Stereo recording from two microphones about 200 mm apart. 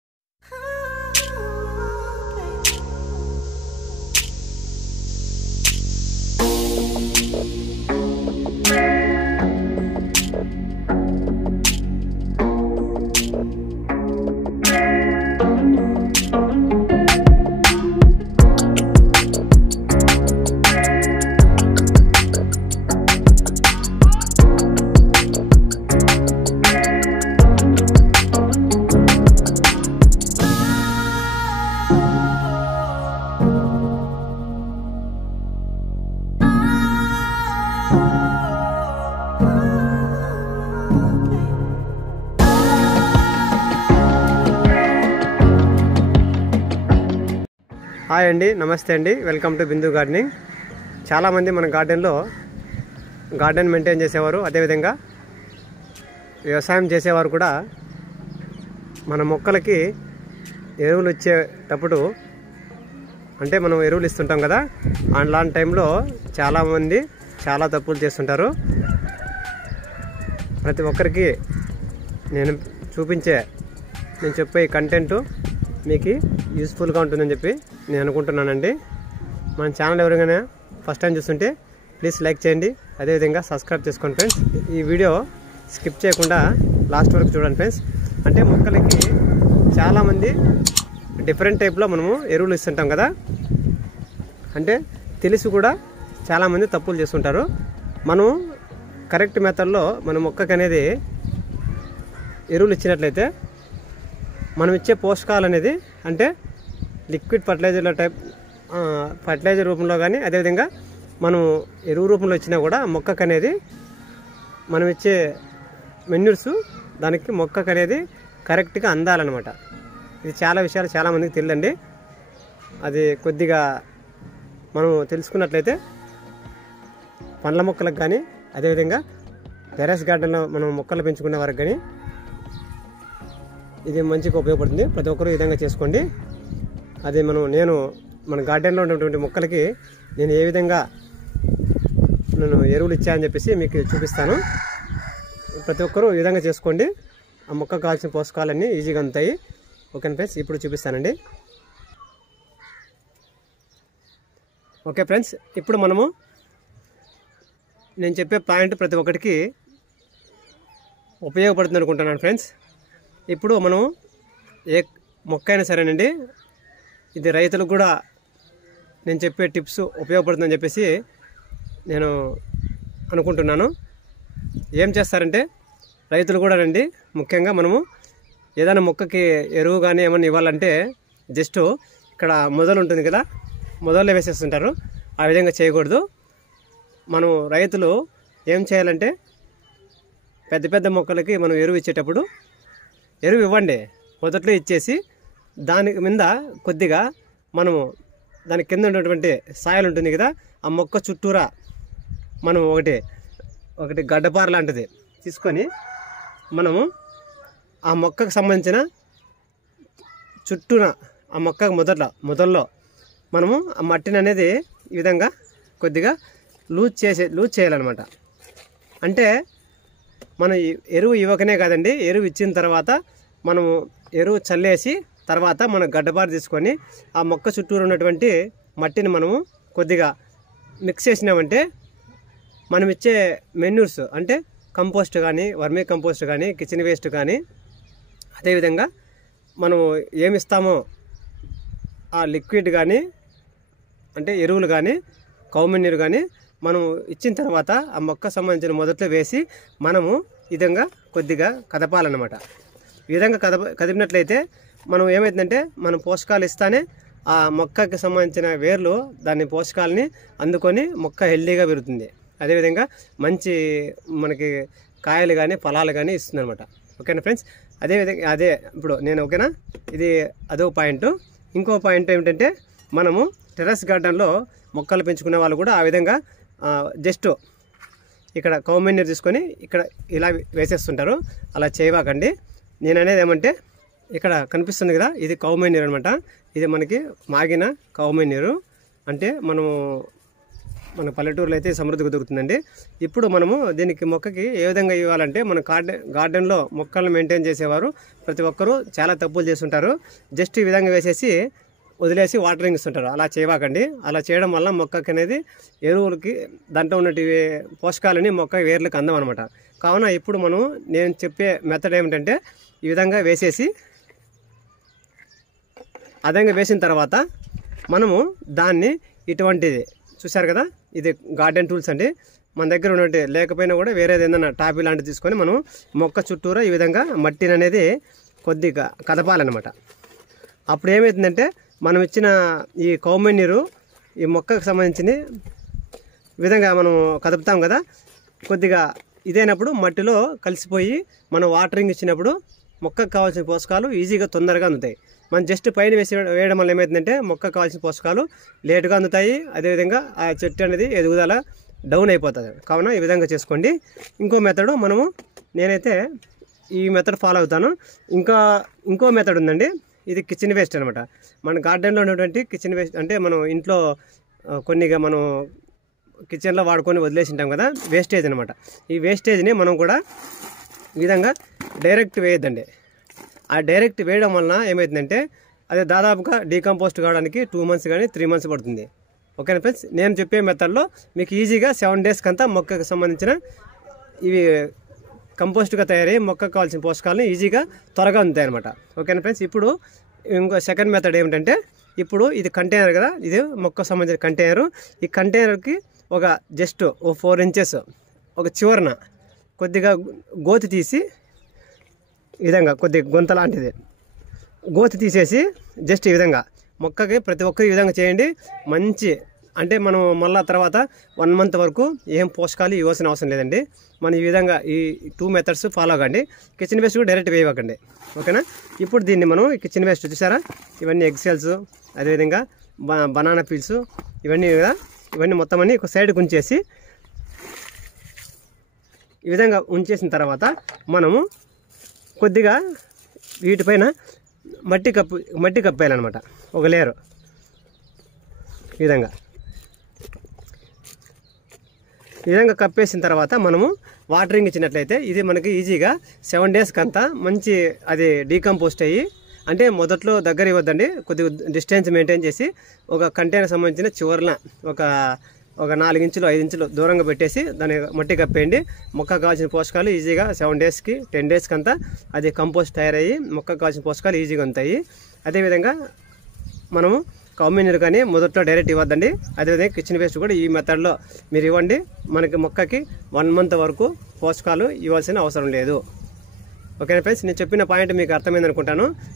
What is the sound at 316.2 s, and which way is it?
Speech, 55° right (ahead or behind).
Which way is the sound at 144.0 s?
15° right (ahead or behind).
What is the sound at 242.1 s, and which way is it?
Speech, 50° right (ahead or behind).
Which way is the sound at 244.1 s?
50° right (ahead or behind).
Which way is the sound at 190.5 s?
45° right (ahead or behind).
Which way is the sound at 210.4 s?
45° right (ahead or behind).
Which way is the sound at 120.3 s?
10° right (ahead or behind).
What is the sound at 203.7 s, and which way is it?
A man's voice, 60° right (ahead or behind).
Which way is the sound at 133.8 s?
20° right (ahead or behind).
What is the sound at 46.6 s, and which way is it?
Music, centre (ahead or behind).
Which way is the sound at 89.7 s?
5° right (ahead or behind).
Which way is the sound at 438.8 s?
60° right (ahead or behind).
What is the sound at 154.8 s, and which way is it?
Speech, 50° right (ahead or behind).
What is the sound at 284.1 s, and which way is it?
Speech, 45° right (ahead or behind).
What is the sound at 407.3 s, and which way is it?
Speech, 50° right (ahead or behind).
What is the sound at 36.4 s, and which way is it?
Music, centre (ahead or behind).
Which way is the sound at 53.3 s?
10° right (ahead or behind).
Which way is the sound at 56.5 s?
5° right (ahead or behind).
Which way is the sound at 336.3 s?
55° right (ahead or behind).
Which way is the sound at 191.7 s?
40° right (ahead or behind).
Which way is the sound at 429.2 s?
55° right (ahead or behind).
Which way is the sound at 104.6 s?
10° right (ahead or behind).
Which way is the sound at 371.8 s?
50° right (ahead or behind).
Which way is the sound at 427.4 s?
10° right (ahead or behind).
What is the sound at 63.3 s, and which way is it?
Speech, 10° right (ahead or behind).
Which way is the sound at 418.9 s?
60° right (ahead or behind).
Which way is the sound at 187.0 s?
45° right (ahead or behind).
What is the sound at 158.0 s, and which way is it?
Speech, 50° right (ahead or behind).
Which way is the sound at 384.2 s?
55° right (ahead or behind).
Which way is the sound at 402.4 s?
60° right (ahead or behind).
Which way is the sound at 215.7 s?
50° right (ahead or behind).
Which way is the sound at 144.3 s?
50° right (ahead or behind).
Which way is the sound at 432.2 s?
60° right (ahead or behind).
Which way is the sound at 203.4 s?
60° right (ahead or behind).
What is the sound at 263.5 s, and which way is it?
Speech, 45° right (ahead or behind).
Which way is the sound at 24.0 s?
Centre (ahead or behind).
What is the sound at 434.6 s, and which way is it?
Speech, 50° right (ahead or behind).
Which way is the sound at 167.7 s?
50° right (ahead or behind).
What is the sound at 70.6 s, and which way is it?
Speech, 10° right (ahead or behind).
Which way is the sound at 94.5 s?
10° right (ahead or behind).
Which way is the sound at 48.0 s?
5° right (ahead or behind).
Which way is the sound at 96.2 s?
10° right (ahead or behind).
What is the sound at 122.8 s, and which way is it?
Speech, 10° right (ahead or behind).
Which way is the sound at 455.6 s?
55° right (ahead or behind).